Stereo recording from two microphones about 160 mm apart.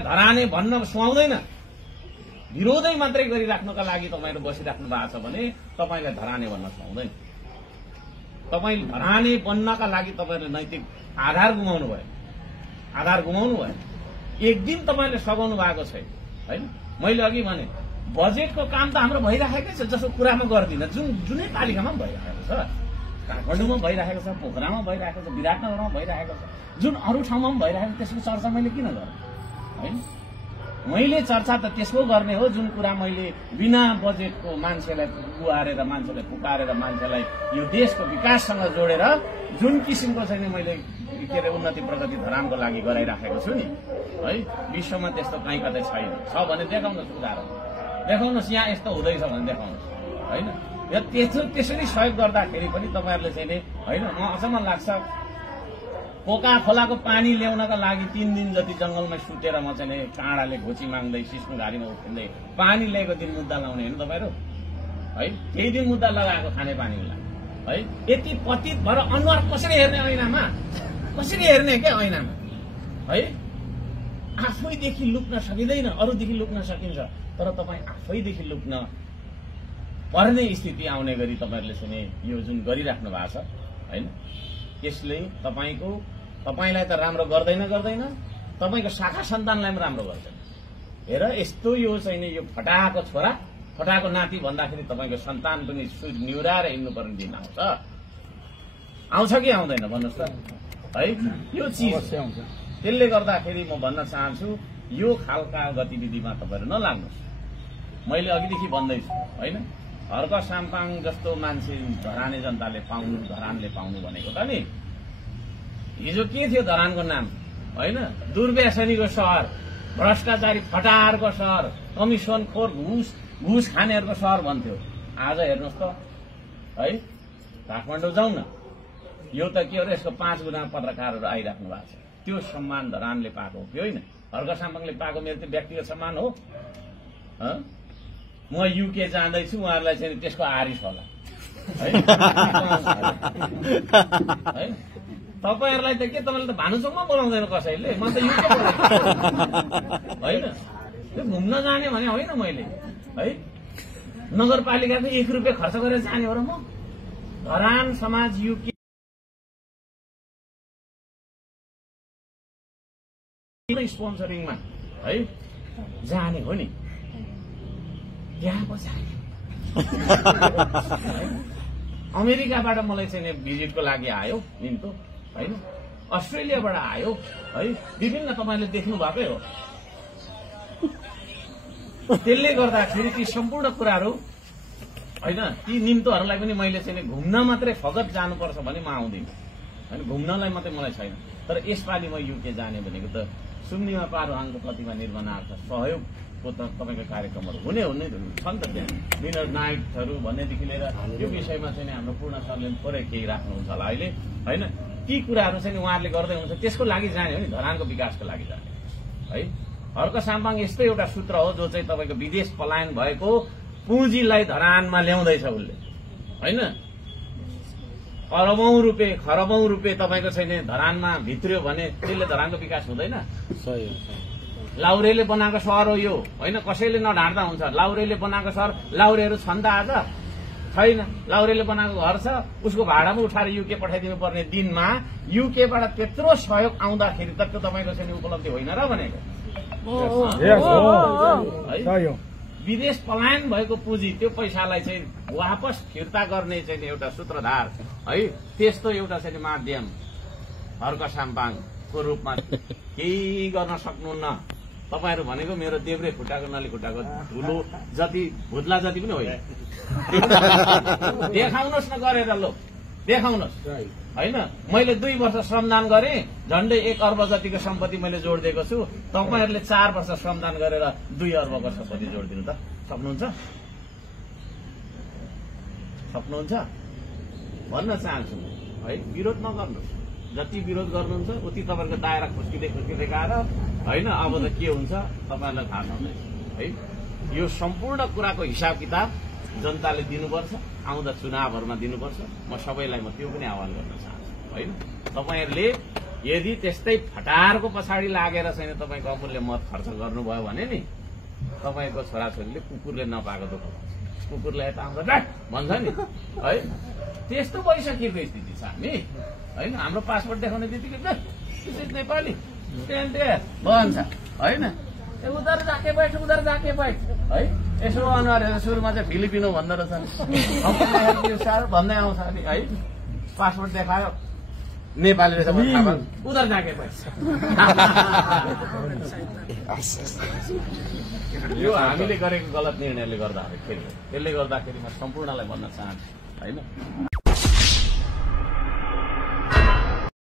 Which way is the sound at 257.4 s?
15° right (ahead or behind).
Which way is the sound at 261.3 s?
5° right (ahead or behind).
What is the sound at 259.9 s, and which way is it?
Speech, 20° right (ahead or behind).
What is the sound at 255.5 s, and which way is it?
A man's voice, 5° right (ahead or behind).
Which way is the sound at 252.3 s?
30° right (ahead or behind).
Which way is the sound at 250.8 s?
10° left (ahead or behind).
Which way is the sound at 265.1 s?
15° right (ahead or behind).